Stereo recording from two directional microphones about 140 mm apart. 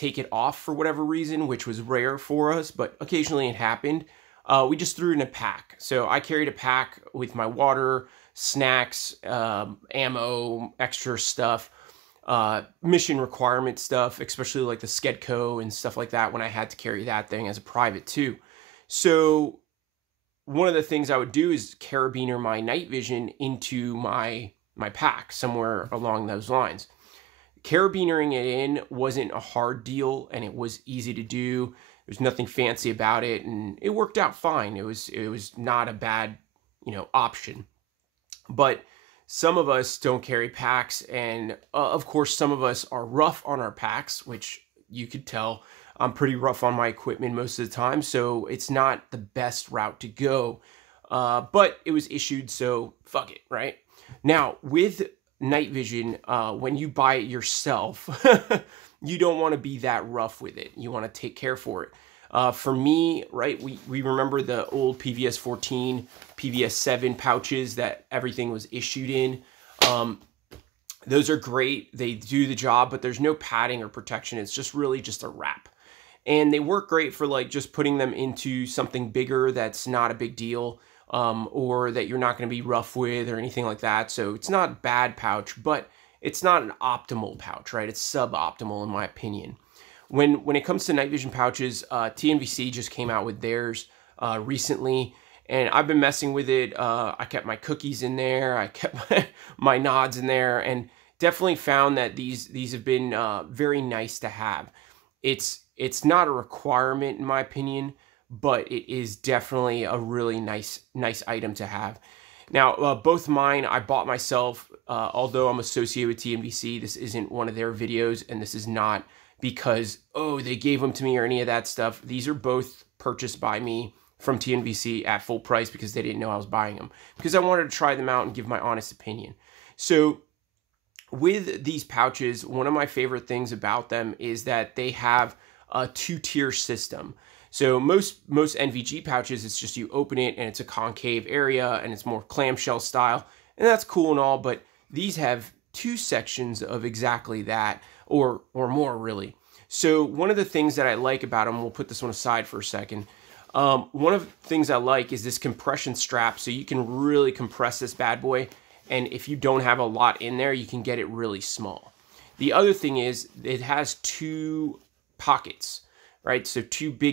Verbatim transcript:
take it off for whatever reason, which was rare for us, but occasionally it happened. Uh, we just threw it in a pack. So I carried a pack with my water, snacks, um, ammo, extra stuff, uh, mission requirement stuff, especially like the Skedco and stuff like that when I had to carry that thing as a private too. So one of the things I would do is carabiner my night vision into my, my pack somewhere along those lines. Carabinering it in wasn't a hard deal, and it was easy to do. There's nothing fancy about it, and it worked out fine. It was it was not a bad, you know, option. But some of us don't carry packs, and uh, of course some of us are rough on our packs, which you could tell. I'm pretty rough on my equipment most of the time, so it's not the best route to go. Uh, but it was issued, so fuck it, right? Now, with night vision, uh, when you buy it yourself, you don't want to be that rough with it. You want to take care for it. Uh, for me, right, we, we remember the old P V S fourteen, P V S seven pouches that everything was issued in. Um, those are great. They do the job, but there's no padding or protection. It's just really just a wrap. And they work great for like just putting them into something bigger that's not a big deal. Um, or that you're not going to be rough with or anything like that. So it's not a bad pouch, but it's not an optimal pouch, right? It's suboptimal in my opinion. When when it comes to night vision pouches, uh, T N V C just came out with theirs uh, recently, and I've been messing with it. Uh, I kept my cookies in there, I kept my, my nods in there, and definitely found that these these have been uh, very nice to have. It's it's not a requirement in my opinion, but it is definitely a really nice, nice item to have. Now, uh, both mine, I bought myself, uh, although I'm associated with T N V C, this isn't one of their videos, and this is not because, oh, they gave them to me or any of that stuff. These are both purchased by me from T N V C at full price because they didn't know I was buying them, because I wanted to try them out and give my honest opinion. So with these pouches, one of my favorite things about them is that they have a two-tier system. So most most N V G pouches, it's just you open it and it's a concave area and it's more clamshell style, and that's cool and all, but these have two sections of exactly that, or or more really. So one of the things that I like about them, we'll put this one aside for a second. Um, one of the things I like is this compression strap, so you can really compress this bad boy, and if you don't have a lot in there, you can get it really small. The other thing is it has two pockets, right? So two big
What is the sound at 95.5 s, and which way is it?
Speech, 35° right (ahead or behind).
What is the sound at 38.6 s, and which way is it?
Speech, 35° right (ahead or behind).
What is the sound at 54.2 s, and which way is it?
Speech, 45° right (ahead or behind).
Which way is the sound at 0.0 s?
30° right (ahead or behind).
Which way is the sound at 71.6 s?
30° right (ahead or behind).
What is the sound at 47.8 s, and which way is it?
Speech, 30° right (ahead or behind).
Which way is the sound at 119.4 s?
35° right (ahead or behind).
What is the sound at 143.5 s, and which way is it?
Speech, 30° right (ahead or behind).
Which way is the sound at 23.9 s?
30° right (ahead or behind).